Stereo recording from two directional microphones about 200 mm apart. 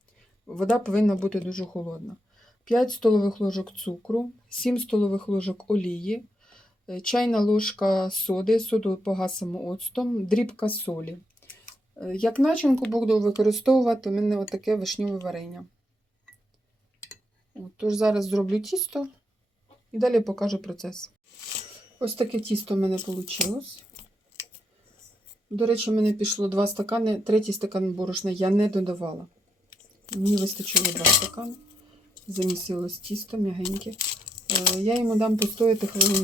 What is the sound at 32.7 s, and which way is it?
Speech, 25° right (ahead or behind).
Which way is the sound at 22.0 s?
30° right (ahead or behind).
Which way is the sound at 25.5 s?
30° right (ahead or behind).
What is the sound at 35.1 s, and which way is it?
Speech, 20° right (ahead or behind).